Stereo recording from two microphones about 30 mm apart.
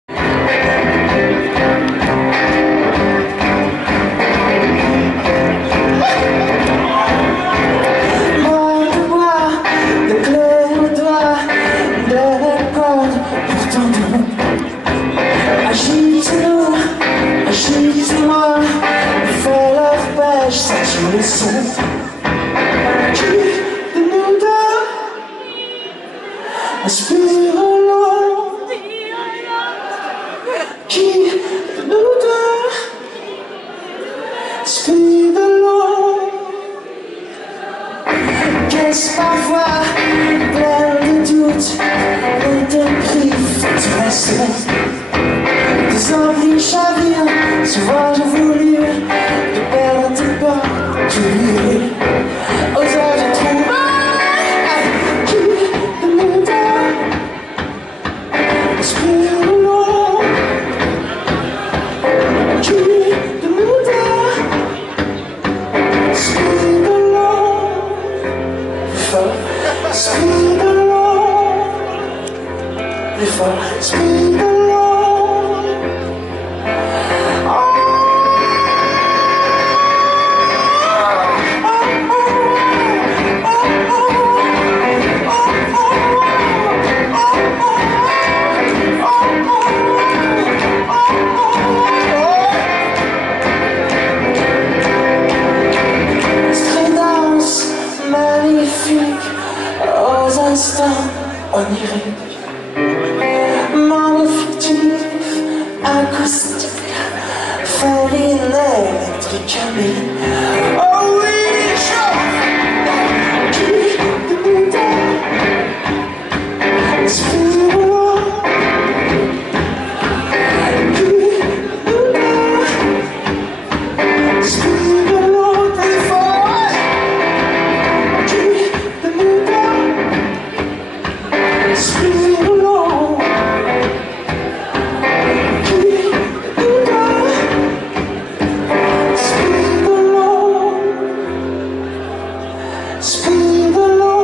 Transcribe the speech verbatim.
Aspire au loin, qui de nous deux aspire de loin. Qu'est-ce parfois plein de doutes et de griffes du respect. Des envies chavirent, souvent j'ai voulu de perdre tes pas, tu ris. Osais-je trouver Speed along, if I speed along, oh, oh, oh, oh, oh, stridence magnifique aux instants oniriques, membre fictif, acoustique, féline électrique, oh oui, je qui de nous deux aspire au loin, qui de nous deux aspire de loin, plus fort, qui de nous deux aspire au loin, qui de nous deux aspire de loin, aspire de loin.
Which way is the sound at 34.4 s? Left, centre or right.
Centre.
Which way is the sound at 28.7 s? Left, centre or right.
Right.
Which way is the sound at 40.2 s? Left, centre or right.
Centre.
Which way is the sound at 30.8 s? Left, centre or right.
Centre.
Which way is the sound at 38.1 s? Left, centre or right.
Centre.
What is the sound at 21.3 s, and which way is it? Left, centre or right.
Music, centre.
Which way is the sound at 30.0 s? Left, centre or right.
Centre.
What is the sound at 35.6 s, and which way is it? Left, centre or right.
Singing, centre.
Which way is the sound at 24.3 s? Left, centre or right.
Centre.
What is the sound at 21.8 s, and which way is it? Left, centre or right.
Music, centre.